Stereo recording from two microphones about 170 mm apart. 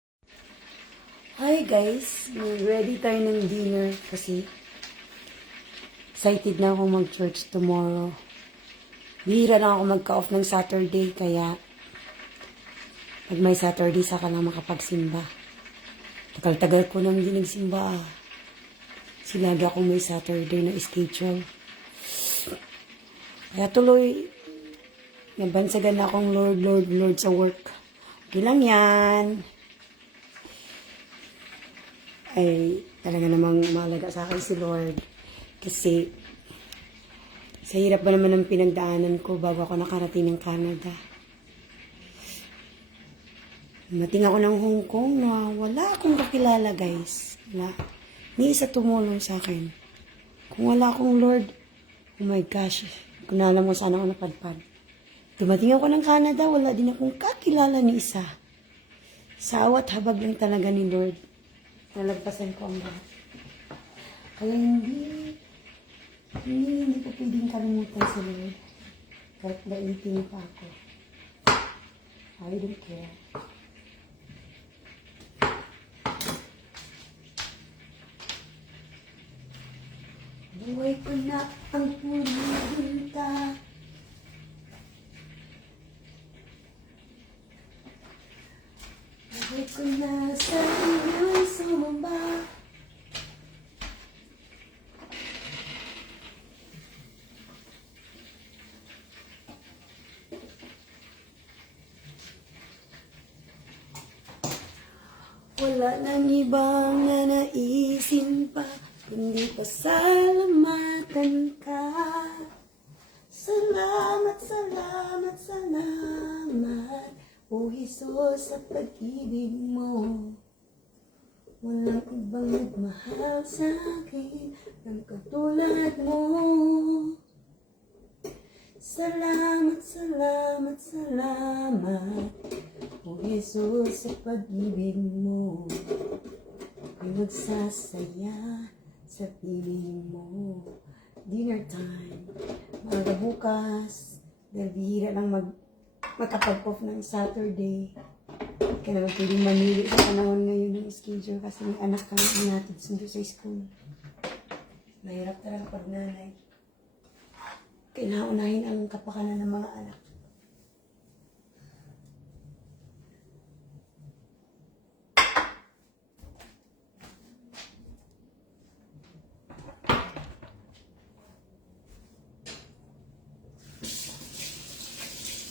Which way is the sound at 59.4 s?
45° right (ahead or behind).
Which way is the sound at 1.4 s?
30° right (ahead or behind).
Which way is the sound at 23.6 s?
30° right (ahead or behind).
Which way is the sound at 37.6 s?
40° right (ahead or behind).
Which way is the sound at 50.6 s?
40° right (ahead or behind).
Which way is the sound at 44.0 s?
50° right (ahead or behind).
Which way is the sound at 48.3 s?
40° right (ahead or behind).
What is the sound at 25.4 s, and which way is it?
Speech, 35° right (ahead or behind).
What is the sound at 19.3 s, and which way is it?
Speech, 40° right (ahead or behind).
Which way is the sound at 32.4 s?
45° right (ahead or behind).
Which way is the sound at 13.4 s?
30° right (ahead or behind).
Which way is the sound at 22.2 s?
30° right (ahead or behind).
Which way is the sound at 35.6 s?
30° right (ahead or behind).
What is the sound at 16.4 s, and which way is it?
Speech, 35° right (ahead or behind).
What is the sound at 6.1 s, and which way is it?
Speech, 30° right (ahead or behind).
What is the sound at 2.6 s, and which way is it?
Speech, 10° right (ahead or behind).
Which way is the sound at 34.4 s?
20° right (ahead or behind).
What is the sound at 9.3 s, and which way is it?
Speech, 30° right (ahead or behind).